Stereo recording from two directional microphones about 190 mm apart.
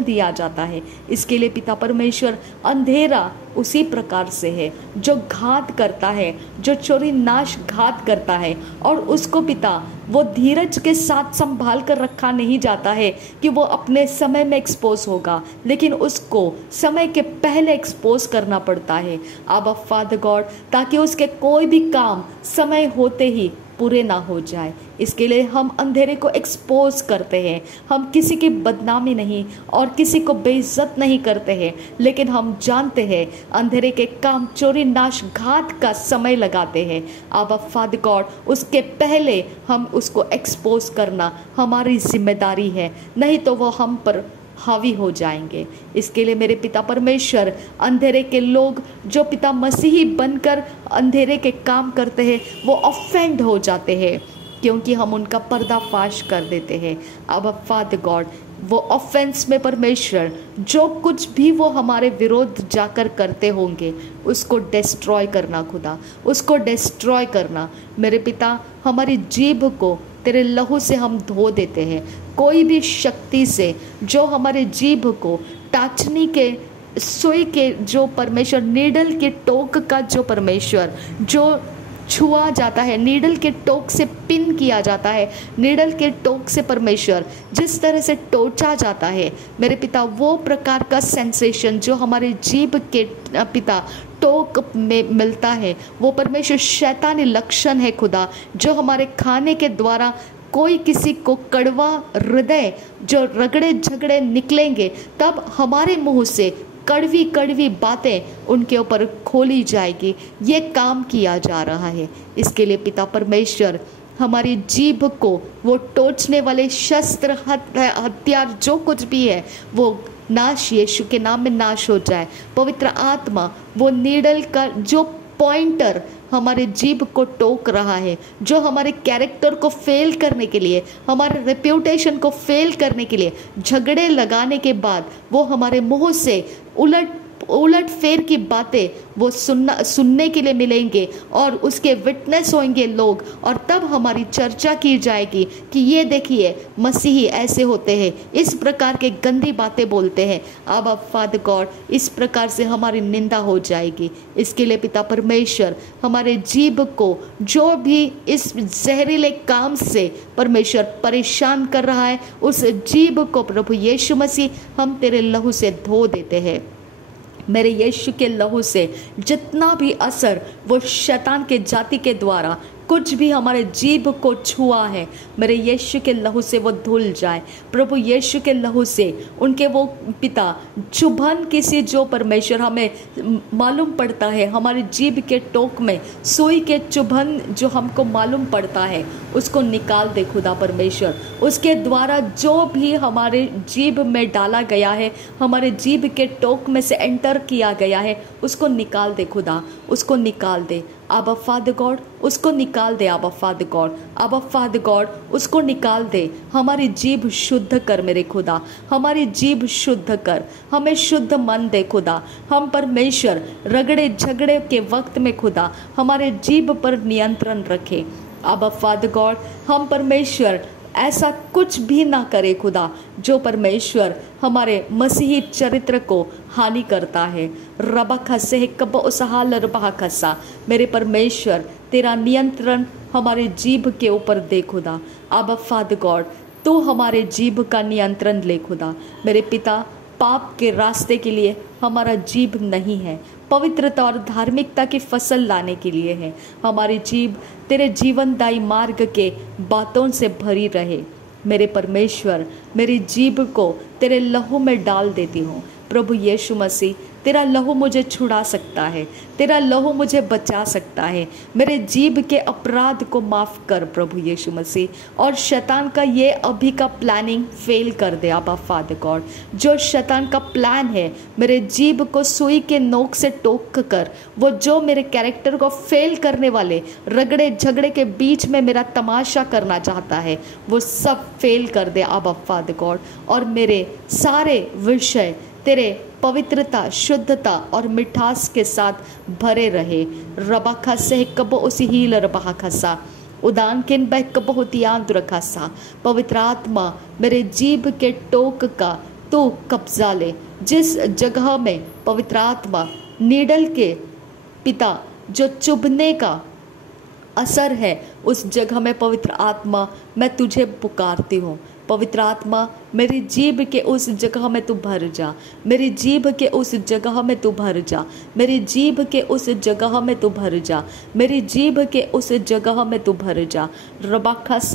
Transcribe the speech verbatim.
दिया जाता है। इसके लिए पिता परमेश्वर अंधेरा उसी प्रकार से है जो घात करता है, जो चोरी नाश घात करता है, और उसको पिता वो धीरज के साथ संभाल कर रखा नहीं जाता है कि वो अपने समय में एक्सपोज होगा, लेकिन उसको समय के पहले एक्सपोज करना पड़ता है आबा फादर गॉड, ताकि उसके कोई भी काम समय होते ही पूरे ना हो जाए। इसके लिए हम अंधेरे को एक्सपोज करते हैं। हम किसी की बदनामी नहीं और किसी को बेइज्जत नहीं करते हैं, लेकिन हम जानते हैं अंधेरे के काम चोरी नाश घात का समय लगाते हैं। आबा फादर गॉड, उसके पहले हम उसको एक्सपोज करना हमारी जिम्मेदारी है, नहीं तो वो हम पर हावी हो जाएंगे। इसके लिए मेरे पिता परमेश्वर अंधेरे के लोग जो पिता मसीही बनकर अंधेरे के काम करते हैं वो ऑफेंड हो जाते हैं, क्योंकि हम उनका पर्दाफाश कर देते हैं। अब फादर गॉड, वो ऑफेंस में परमेश्वर जो कुछ भी वो हमारे विरोध जाकर करते होंगे उसको डिस्ट्रॉय करना खुदा, उसको डिस्ट्रॉय करना। मेरे पिता, हमारी जीभ को तेरे लहू से हम धो देते हैं। कोई भी शक्ति से जो हमारे जीभ को टाचनी के सुई के जो परमेश्वर नीडल के टोक का जो परमेश्वर जो छुआ जाता है, नीडल के टोक से पिन किया जाता है, नीडल के टोक से परमेश्वर जिस तरह से टोचा जाता है मेरे पिता, वो प्रकार का सेंसेशन जो हमारे जीभ के पिता टोक में मिलता है वो परमेश्वर शैतानी लक्षण है खुदा, जो हमारे खाने के द्वारा कोई किसी को कड़वा हृदय जो रगड़े झगड़े निकलेंगे तब हमारे मुंह से कड़वी कड़वी बातें उनके ऊपर खोली जाएगी। ये काम किया जा रहा है। इसके लिए पिता परमेश्वर हमारी जीभ को वो टोचने वाले शस्त्र हथियार जो कुछ भी है वो नाश यीशु के नाम में नाश हो जाए। पवित्र आत्मा वो नीडल का जो पॉइंटर हमारे जीभ को टोक रहा है, जो हमारे कैरेक्टर को फेल करने के लिए, हमारे रेप्यूटेशन को फेल करने के लिए झगड़े लगाने के बाद वो हमारे मुंह से उलट उलट फेर की बातें वो सुनना सुनने के लिए मिलेंगे और उसके विटनेस होंगे लोग, और तब हमारी चर्चा की जाएगी कि ये देखिए मसीही ऐसे होते हैं, इस प्रकार के गंदी बातें बोलते हैं। अब अब फादर गॉड, इस प्रकार से हमारी निंदा हो जाएगी। इसके लिए पिता परमेश्वर हमारे जीभ को जो भी इस जहरीले काम से परमेश्वर परेशान कर रहा है उस जीभ को प्रभु यीशु मसीह हम तेरे लहू से धो देते हैं। मेरे यीशु के लहू से जितना भी असर वो शैतान के जाति के द्वारा कुछ भी हमारे जीभ को छुआ है, मेरे यीशु के लहू से वो धुल जाए। प्रभु यीशु के लहू से उनके वो पिता चुभन किसी जो परमेश्वर हमें मालूम पड़ता है, हमारे जीभ के टोक में सुई के चुभन जो हमको मालूम पड़ता है उसको निकाल दे खुदा परमेश्वर। उसके द्वारा जो भी हमारे जीभ में डाला गया है, हमारे जीभ के टोक में से एंटर किया गया है, उसको निकाल दे खुदा, उसको निकाल दे आबा फादर गॉड, उसको निकाल दे आबा फादर गॉड, आबा फादर गॉड उसको निकाल दे। हमारी जीभ शुद्ध कर मेरे खुदा, हमारी जीभ शुद्ध कर, हमें शुद्ध मन दे खुदा। हम परमेश्वर रगड़े झगड़े के वक्त में खुदा हमारे जीभ पर नियंत्रण रखे आबा फादर गॉड। हम परमेश्वर ऐसा कुछ भी ना करे खुदा जो परमेश्वर हमारे मसीही चरित्र को हानि करता है। रबा खसे कब उसहाल रबा खसा, मेरे परमेश्वर तेरा नियंत्रण हमारे जीभ के ऊपर दे खुदा। आबा फादर गॉड तू हमारे जीभ का नियंत्रण ले खुदा। मेरे पिता पाप के रास्ते के लिए हमारा जीभ नहीं है, पवित्रता और धार्मिकता की फसल लाने के लिए है। हमारी जीभ तेरे जीवनदायी मार्ग के बातों से भरी रहे। मेरे परमेश्वर मेरी जीभ को तेरे लहू में डाल देती हूँ। प्रभु यीशु मसीह तेरा लहू मुझे छुड़ा सकता है, तेरा लहू मुझे बचा सकता है। मेरे जीभ के अपराध को माफ़ कर प्रभु यीशु मसीह, और शैतान का ये अभी का प्लानिंग फेल कर दे आबा फादर गॉड। जो शैतान का प्लान है मेरे जीभ को सुई के नोक से टोक कर, वो जो मेरे कैरेक्टर को फेल करने वाले रगड़े झगड़े के बीच में मेरा तमाशा करना चाहता है, वो सब फेल कर दे आबा फादर गॉड। और मेरे सारे विषय तेरे पवित्रता, शुद्धता और मिठास के साथ भरे रहे। रबाखा से कब उसी हील रबा खसा उदान किन बह कब होती आंद रखा सा। पवित्र आत्मा मेरे जीभ के टोक का तू कब्जा ले। जिस जगह में पवित्र आत्मा नीडल के पिता जो चुभने का असर है, उस जगह में पवित्र आत्मा मैं तुझे पुकारती हूँ। पवित्र आत्मा मेरी जीभ के उस जगह में तू भर जा, मेरी जीभ के उस जगह में तू भर जा, मेरी जीभ के उस जगह में तू भर जा, मेरी जीभ के उस जगह में तू भर जा। रबाखा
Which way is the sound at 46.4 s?
40° right (ahead or behind).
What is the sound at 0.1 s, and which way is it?
A woman's voice, 40° right (ahead or behind).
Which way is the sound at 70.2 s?
50° right (ahead or behind).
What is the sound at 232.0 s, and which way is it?
A woman's voice, 35° right (ahead or behind).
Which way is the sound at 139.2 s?
45° right (ahead or behind).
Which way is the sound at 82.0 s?
50° right (ahead or behind).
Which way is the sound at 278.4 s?
45° right (ahead or behind).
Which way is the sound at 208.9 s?
45° right (ahead or behind).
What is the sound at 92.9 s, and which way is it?
A woman's voice, 45° right (ahead or behind).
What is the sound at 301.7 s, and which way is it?
A woman's voice, 40° right (ahead or behind).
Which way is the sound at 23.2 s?
35° right (ahead or behind).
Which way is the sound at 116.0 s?
45° right (ahead or behind).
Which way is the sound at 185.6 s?
40° right (ahead or behind).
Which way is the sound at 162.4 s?
45° right (ahead or behind).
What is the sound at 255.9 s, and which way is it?
A woman's voice, 35° right (ahead or behind).